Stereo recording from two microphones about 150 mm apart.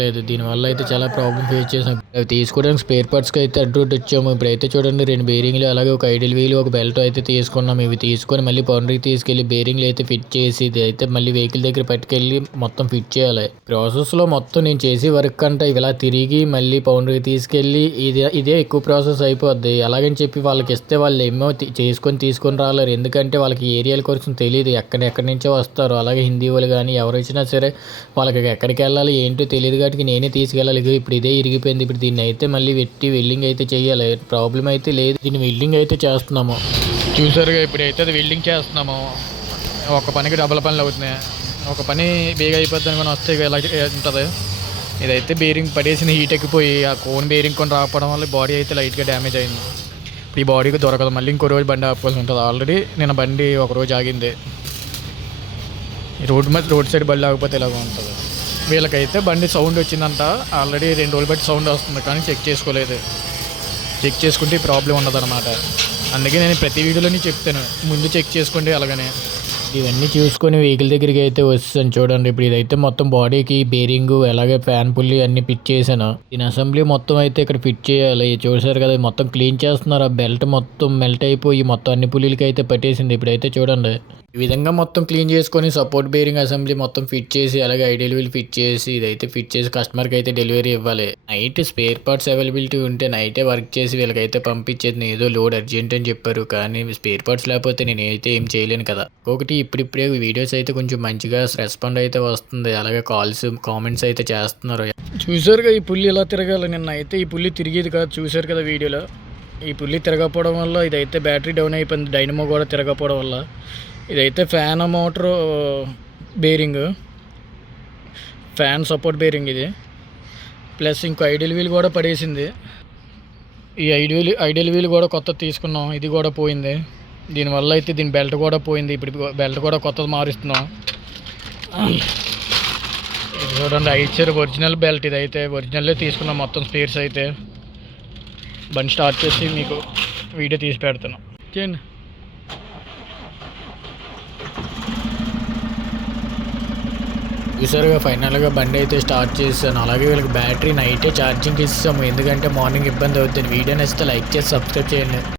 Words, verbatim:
దీనివల్ల అయితే చాలా ప్రాబ్లమ్ ఫేస్ చేసాం. అవి తీసుకోవడానికి స్పేర్ పార్ట్స్కి అయితే అడ్డు వచ్చాము. ఇప్పుడైతే చూడండి రెండు బేరింగ్లు అలాగే ఒక ఐడిల్ వీల్ ఒక బెల్ట్ అయితే తీసుకున్నాం. ఇవి తీసుకొని మళ్ళీ పౌండరీకి తీసుకెళ్లి బేరింగ్లు అయితే ఫిట్ చేసి ఇది అయితే మళ్ళీ వెహికల్ దగ్గర పట్టుకెళ్ళి మొత్తం ఫిట్ చేయాలి. ప్రాసెస్లో మొత్తం నేను చేసే వర్క్ అంటే ఇలా తిరిగి మళ్ళీ పౌండరీకి తీసుకెళ్ళి ఇదే ఇదే ఎక్కువ ప్రాసెస్ అయిపోద్ది. అలాగని చెప్పి వాళ్ళకి ఇస్తే వాళ్ళు ఏమో చేసుకొని తీసుకొని రాలేరు. ఎందుకంటే వాళ్ళకి ఏరియాల కోసం తెలియదు, ఎక్కడెక్కడి నుంచో వస్తారు. అలాగే హిందీ వాళ్ళు కానీ ఎవరు వచ్చినా సరే వాళ్ళకి ఎక్కడికి వెళ్ళాలి ఏంటో తెలియదు కాబట్టి నేనే తీసుకెళ్ళాలి. ఇప్పుడు ఇదే ఇరిగిపోయింది. ఇప్పుడు దీన్ని అయితే మళ్ళీ పెట్టి వెల్డింగ్ అయితే చేయాలి. ప్రాబ్లం అయితే లేదు, దీన్ని వెల్డింగ్ అయితే చేస్తున్నాము. చూసారుగా ఇప్పుడైతే అది వెల్డింగ్ చేస్తున్నాము. ఒక పనికి డబల్ పనులు అవుతున్నాయి. ఒక పని బేగా అయిపోద్ది అనుకుని వస్తే ఇలా ఉంటుంది. ఇదైతే బేరింగ్ పడేసిన హీట్ ఎక్కిపోయి ఆ కోన్ బేరింగ్ కొని రాకపోవడం వల్ల బాడీ అయితే లైట్గా డ్యామేజ్ అయింది. ఈ బాడీకి దొరకదు, మళ్ళీ ఇంకో రోజు బండి ఆపుకోవాల్సి ఉంటుంది. ఆల్రెడీ నేను బండి ఒక రోజు ఆగింది. రోడ్ మీద రోడ్ సైడ్ బండి ఆగిపోతే ఇలాగ ఉంటుంది. వీళ్ళకైతే బండి సౌండ్ వచ్చిందంట. ఆల్రెడీ రెండు రోజులు బట్టి సౌండ్ వస్తుంది కానీ చెక్ చేసుకోలేదు. చెక్ చేసుకుంటే ప్రాబ్లం ఉండదన్నమాట. అందుకే నేను ప్రతి వీడియోలోని చెప్తాను ముందు చెక్ చేసుకోండి. అలాగనే ఇవన్నీ చూసుకొని వెహికల్ దగ్గరికి అయితే వస్తాను. చూడండి ఇప్పుడు ఇదైతే మొత్తం బాడీకి బేరింగు అలాగే ఫ్యాన్ పుల్లి అన్ని ఫిట్ చేశాను. దీని అసెంబ్లీ మొత్తం అయితే ఇక్కడ ఫిట్ చేయాలి. చూసారు కదా మొత్తం క్లీన్ చేస్తున్నారు. ఆ బెల్ట్ మొత్తం మెల్ట్ అయిపోయి మొత్తం అన్ని పుల్లీలకి అయితే పట్టేసింది. ఇప్పుడైతే చూడండి ఈ విధంగా మొత్తం క్లీన్ చేసుకొని సపోర్ట్ బేరింగ్ అసెంబ్లీ మొత్తం ఫిట్ చేసి అలాగే ఐడియల్ వీల్ ఫిట్ చేసి ఇదైతే ఫిట్ చేసి కస్టమర్కి అయితే డెలివరీ ఇవ్వాలి. నైట్ స్పేర్ పార్ట్స్ అవైలబిలిటీ ఉంటే నైటే వర్క్ చేసి వీళ్ళకైతే పంపించేది. ఏదో లోడ్ అర్జెంట్ అని చెప్పారు కానీ స్పేర్ పార్ట్స్ లేకపోతే నేను అయితే ఏం చేయలేను కదా. ఒకటి ఇప్పుడిప్పుడే వీడియోస్ అయితే కొంచెం మంచిగా రెస్పాండ్ అయితే వస్తుంది. అలాగే కాల్స్ కామెంట్స్ అయితే చేస్తున్నారు. చూసారుగా ఈ పుల్లి ఎలా తిరగాలి. నిన్న అయితే ఈ పుల్లి తిరిగేది కాదు. చూసారు కదా వీడియోలో ఈ పుల్లి తిరగకపోవడం వల్ల ఇదైతే బ్యాటరీ డౌన్ అయిపోయింది. డైనమో కూడా తిరగకపోవడం వల్ల ఇదైతే fan motor bearing fan support bearing ఇది ప్లస్ ఇంకో ఐడియల్ వీల్ కూడా పడేసింది. ఈ ఐడియల్ ఐడియల్ వీల్ కూడా కొత్త తీసుకున్నాం. ఇది కూడా పోయింది. దీనివల్ల అయితే దీని బెల్ట్ కూడా పోయింది. ఇప్పుడు బెల్ట్ కూడా కొత్తది మారుస్తున్నాం. ఇది చూడండి ఐచర్ ఒరిజినల్ బెల్ట్. ఇది అయితే ఒరిజినల్లే తీసుకున్నాం మొత్తం స్పేర్స్ అయితే. బండి స్టార్ట్ చేసి మీకు వీడియో తీసి పెడతాను. చేయండి చూసారుగా ఫైనల్గా బండి అయితే స్టార్ట్ చేశాను. అలాగే వీళ్ళకి బ్యాటరీ నైటే ఛార్జింగ్ ఇస్తాము ఎందుకంటే మార్నింగ్ ఇబ్బంది అవుతుంది. వీడియో నచ్చితే లైక్ చేసి సబ్స్క్రైబ్ చేయండి.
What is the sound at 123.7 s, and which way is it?
Speech, 5° left (ahead or behind).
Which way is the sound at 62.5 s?
25° right (ahead or behind).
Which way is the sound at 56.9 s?
45° right (ahead or behind).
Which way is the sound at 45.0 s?
15° right (ahead or behind).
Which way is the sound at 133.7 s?
Centre (ahead or behind).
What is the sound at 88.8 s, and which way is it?
Speech, 25° right (ahead or behind).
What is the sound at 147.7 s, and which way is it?
Speech, 55° right (ahead or behind).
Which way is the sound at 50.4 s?
55° right (ahead or behind).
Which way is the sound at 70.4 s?
50° right (ahead or behind).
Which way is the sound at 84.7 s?
30° right (ahead or behind).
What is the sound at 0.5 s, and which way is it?
Speech, 30° right (ahead or behind).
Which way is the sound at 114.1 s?
5° left (ahead or behind).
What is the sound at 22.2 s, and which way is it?
Speech, 20° right (ahead or behind).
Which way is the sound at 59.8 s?
45° right (ahead or behind).